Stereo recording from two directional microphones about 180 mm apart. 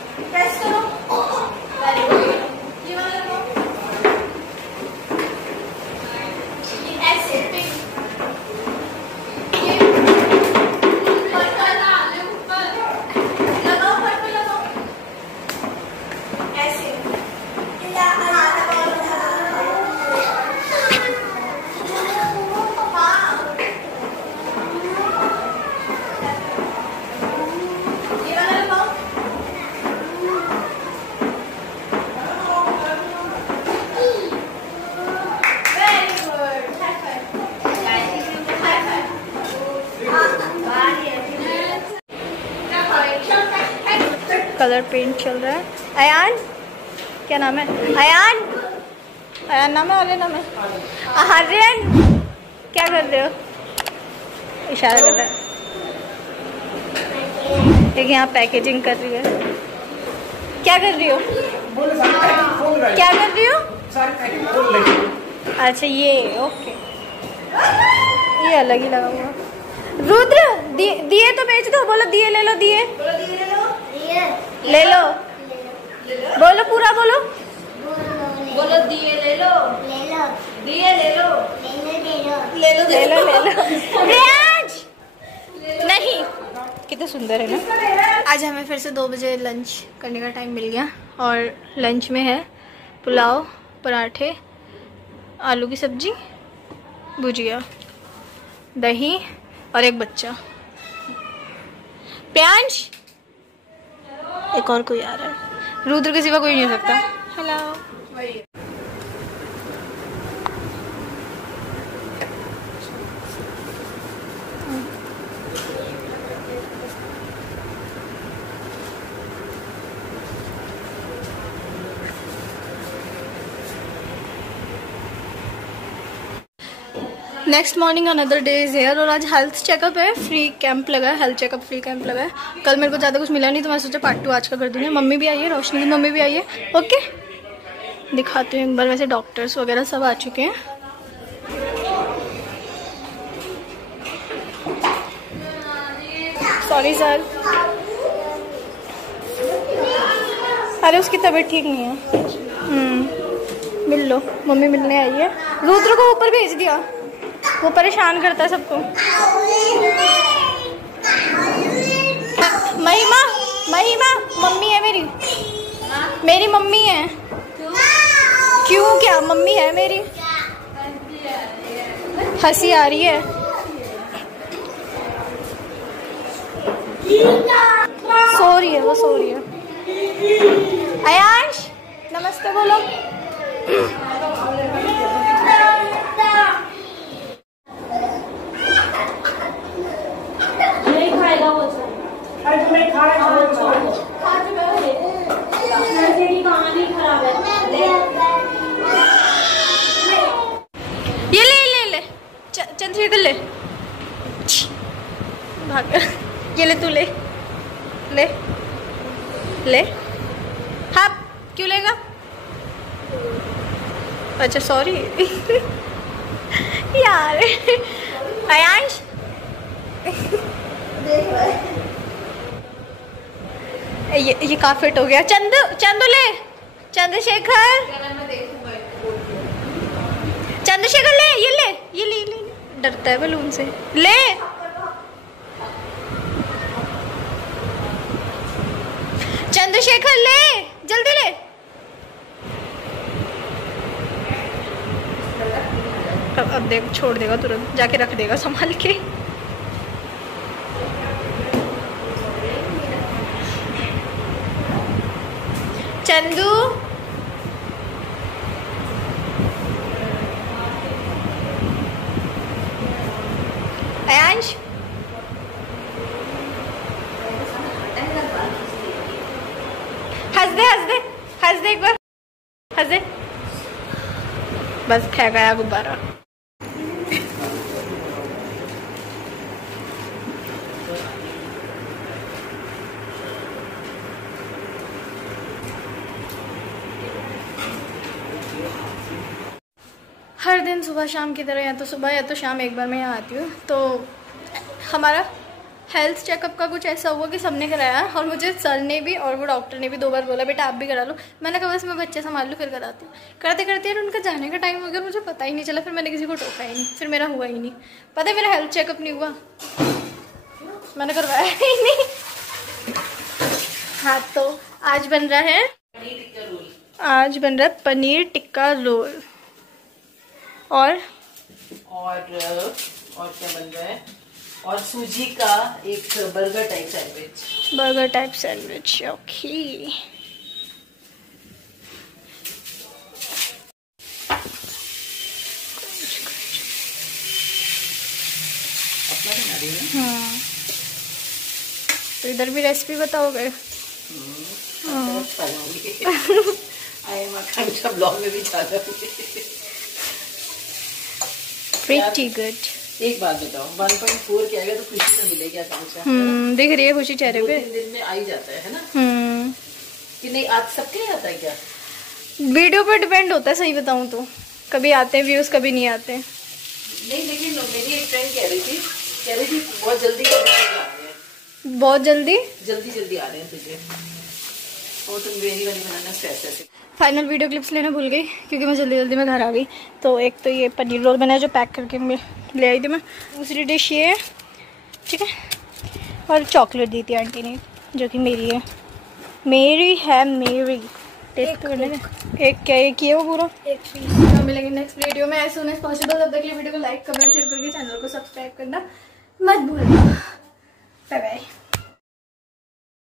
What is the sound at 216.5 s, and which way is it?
A woman's voice, 5° right (ahead or behind).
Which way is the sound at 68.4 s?
5° left (ahead or behind).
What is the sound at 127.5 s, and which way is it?
A woman's voice, 30° right (ahead or behind).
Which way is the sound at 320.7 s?
5° right (ahead or behind).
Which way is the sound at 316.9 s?
5° right (ahead or behind).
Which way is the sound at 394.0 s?
Centre (ahead or behind).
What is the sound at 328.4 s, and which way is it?
Speech, 15° left (ahead or behind).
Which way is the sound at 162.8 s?
Centre (ahead or behind).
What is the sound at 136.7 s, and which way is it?
Speech, 10° right (ahead or behind).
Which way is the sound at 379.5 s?
5° right (ahead or behind).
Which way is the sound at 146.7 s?
10° right (ahead or behind).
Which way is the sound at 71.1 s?
5° right (ahead or behind).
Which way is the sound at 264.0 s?
20° left (ahead or behind).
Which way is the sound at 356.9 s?
25° left (ahead or behind).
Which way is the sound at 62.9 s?
15° right (ahead or behind).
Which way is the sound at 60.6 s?
10° right (ahead or behind).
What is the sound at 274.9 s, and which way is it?
A woman's voice, 5° right (ahead or behind).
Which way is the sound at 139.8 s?
25° right (ahead or behind).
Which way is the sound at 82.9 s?
10° right (ahead or behind).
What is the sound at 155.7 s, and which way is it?
A woman's voice, 30° left (ahead or behind).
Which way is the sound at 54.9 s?
5° right (ahead or behind).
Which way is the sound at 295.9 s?
Centre (ahead or behind).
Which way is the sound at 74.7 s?
10° right (ahead or behind).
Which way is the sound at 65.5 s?
15° right (ahead or behind).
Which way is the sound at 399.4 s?
5° right (ahead or behind).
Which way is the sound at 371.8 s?
25° right (ahead or behind).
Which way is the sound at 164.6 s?
5° left (ahead or behind).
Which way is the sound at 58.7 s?
10° right (ahead or behind).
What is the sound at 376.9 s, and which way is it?
A woman's voice, 30° right (ahead or behind).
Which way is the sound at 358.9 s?
35° left (ahead or behind).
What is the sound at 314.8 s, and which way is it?
Speech, centre (ahead or behind).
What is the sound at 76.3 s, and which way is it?
A woman's voice, 10° right (ahead or behind).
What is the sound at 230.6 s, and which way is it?
A woman's voice, centre (ahead or behind).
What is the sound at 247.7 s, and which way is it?
A woman's voice, 5° left (ahead or behind).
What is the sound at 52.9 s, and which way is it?
A woman's voice, 10° right (ahead or behind).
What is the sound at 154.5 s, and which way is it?
A woman's voice, 20° left (ahead or behind).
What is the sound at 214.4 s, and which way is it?
A woman's voice, centre (ahead or behind).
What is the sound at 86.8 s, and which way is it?
A woman's voice, centre (ahead or behind).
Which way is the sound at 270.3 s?
5° left (ahead or behind).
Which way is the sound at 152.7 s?
20° right (ahead or behind).